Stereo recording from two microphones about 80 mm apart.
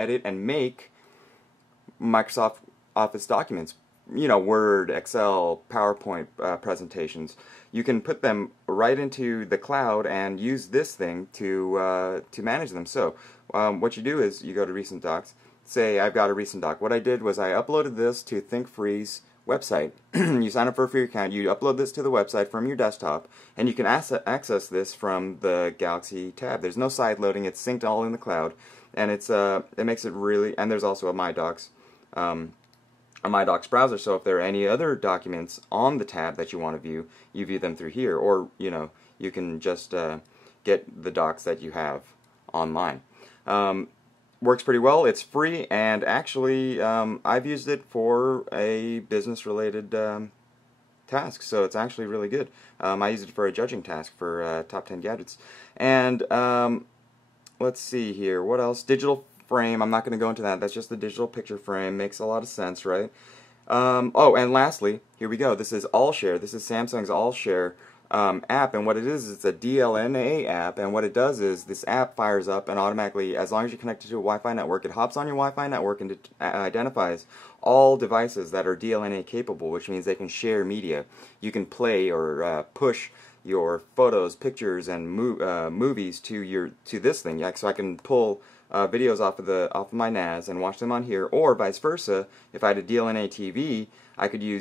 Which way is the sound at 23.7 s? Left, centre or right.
Left.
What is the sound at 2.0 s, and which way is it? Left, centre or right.
Speech, left.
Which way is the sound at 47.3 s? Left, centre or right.
Centre.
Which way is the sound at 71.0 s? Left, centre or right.
Left.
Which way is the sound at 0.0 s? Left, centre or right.
Centre.